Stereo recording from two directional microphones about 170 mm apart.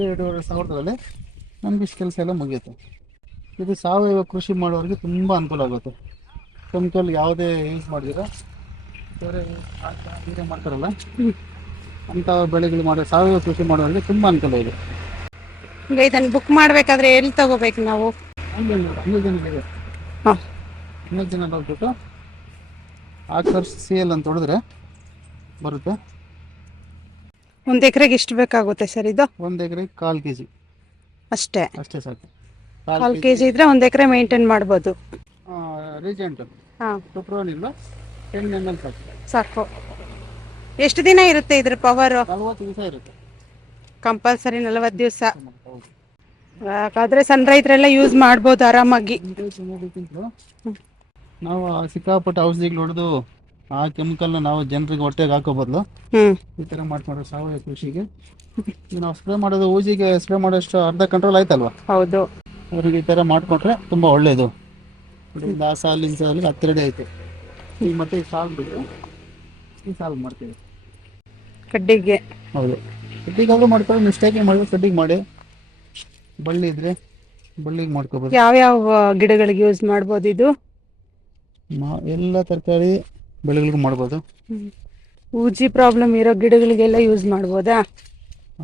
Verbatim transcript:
ಎರಡೂವರೆ ಸಾವಿರದಲ್ಲಿ ನಮ್ಗೆ ಇಷ್ಟು ಕೆಲಸ ಎಲ್ಲ ಮುಗಿಯುತ್ತೆ. ಇದು ಸಾವಯವ ಕೃಷಿ ಮಾಡೋರಿಗೆ ತುಂಬ ಅನುಕೂಲ ಆಗುತ್ತೆ. ಕೆಮಿಕಲ್ ಯಾವುದೇ ಯೂಸ್ ಮಾಡಿದ್ರೆ ಬೇರೆ ಹೀಗೆ ಮಾಡ್ತಾರಲ್ಲ ಅಂಥ ಬೆಳೆಗಳು ಮಾಡೋ ಸಾವಯವ ಕೃಷಿ ಮಾಡೋರಿಗೆ ತುಂಬ ಅನುಕೂಲ ಇದೆ. ಈಗ ಇದನ್ನು ಬುಕ್ ಮಾಡಬೇಕಾದ್ರೆ ಎಲ್ಲಿ ತಗೋಬೇಕು ನಾವು? ಅಮೆಜಾನಿಗೆ ಹಾಂ ಅಮೆಜಾನಲ್ಲಿ ಹೋಗ್ಬಿಟ್ಟು ಆಕರ್ಸ್ ಸಿ ಎಲ್ ಅಂತ ಹೊಡೆದ್ರೆ ಬರುತ್ತೆ. ಒಂದು ಎಕರೆಗೆ ಎಷ್ಟು ಬೇಕಾಗುತ್ತೆ ಸರ್ ಇದು? ಒಂದು ಎಕರೆಗೆ ಕಾಲು ಕೆ ಜಿ ಅಷ್ಟೇ ಅಷ್ಟೇ ಸಾಕು. ಕಾಲು ಕೆ ಜಿ ಇದ್ರೆ ಒಂದು ಎಕರೆ ಮೇಂಟೈನ್ ಮಾಡ್ಬೋದು. ರೀಜೆಂಟ್ ಹಾಂ ಟುಪ್ರೋನಿಲ್ಲ ಟೆನ್ ಎಮ್ ಎಲ್ ಸಾಕು ಸಾಕು. ಎಷ್ಟು ದಿನ ಇರುತ್ತೆ ಇದ್ರ ಪವರ್? ನಲವತ್ತು ದಿವಸ ಇರುತ್ತೆ ಕಂಪಲ್ಸರಿ. ನಲವತ್ತು ದಿವಸ ಹಾಗಾದ್ರೆ ಸಣ್ಣ ರೈತರೆಲ್ಲ ಯೂಸ್ ಮಾಡ್ಬೋದು ಆರಾಮಾಗಿ. ನಾವು ಸಿಕ್ಕಾಪಟ್ಟೆ ಔಷಧಿಗಳು ಹೊಡೆದು ಆ ಕೆಮಿಕಲ್ನ ನಾವು ಜನರಿಗೆ ಹೊಟ್ಟೆಗೆ ಹಾಕೋ ಬದಲು ಈ ತರ ಮಾಡ್ತಾರೆ ಸಾವಯವ ಕೃಷಿಗೆ. ನಾವು ಸ್ಪ್ರೇ ಮಾಡೋದು ಊಜಿಗೆ ಸ್ಪ್ರೇ ಮಾಡೋಷ್ಟು ಅರ್ಧ ಕಂಟ್ರೋಲ್ ಆಯ್ತಲ್ವಾ? ಹೌದು. ಅವ್ರಿಗೆ ಈ ತರ ಮಾಡ್ಕೊಂಡ್ರೆ ತುಂಬಾ ಒಳ್ಳೇದು. ಆ ಸಾಲಿನ ಸಾಲಿಗೆ ಹತ್ತಿರಡೆ ಆಯ್ತು. ಈಗ ಮತ್ತೆ ಈ ಸಾಲ್ ಬಿಟ್ಟು ಈ ಸಾಲ್ ಮಾಡ್ತೀವಿ ಕಡ್ಡಿಗೆ. ಹೌದು, ಕಡ್ಡಿಗಾದ್ರೂ ಮಾಡ್ಕೊಳ್ಳಿ. ಮಿಸ್ಟೇಕ್ ಮಾಡಿದ್ರೆ ಕಡ್ಡಿಗೆ ಮಾಡಿ. ಬಳ್ಳಿ ಇದ್ರೆ ಬಳ್ಳಿಗೆ ಮಾಡ್ಕೋಬಹುದು. ಯಾವ್ಯಾವ ಗಿಡಗಳಿಗೆ ಯೂಸ್ ಮಾಡ್ಬೋದು ಇದು? ಎಲ್ಲ ತರಕಾರಿ ಬೆಳೆಗಳಿಗೂ ಮಾಡ್ಬೋದು. ಊಜಿ ಪ್ರಾಬ್ಲಮ್ ಇರೋ ಗಿಡಗಳಿಗೆಲ್ಲ ಯೂಸ್ ಮಾಡ್ಬೋದಾ?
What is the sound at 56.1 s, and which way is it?
Speech, 5° right (ahead or behind).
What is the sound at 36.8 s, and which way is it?
Speech, 5° right (ahead or behind).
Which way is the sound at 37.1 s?
20° right (ahead or behind).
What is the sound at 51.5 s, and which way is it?
Speech, 35° right (ahead or behind).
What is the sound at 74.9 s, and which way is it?
A man's voice, 45° right (ahead or behind).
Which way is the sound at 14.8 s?
15° right (ahead or behind).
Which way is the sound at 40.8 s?
5° right (ahead or behind).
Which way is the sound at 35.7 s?
30° right (ahead or behind).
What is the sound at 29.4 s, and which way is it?
Speech, 25° right (ahead or behind).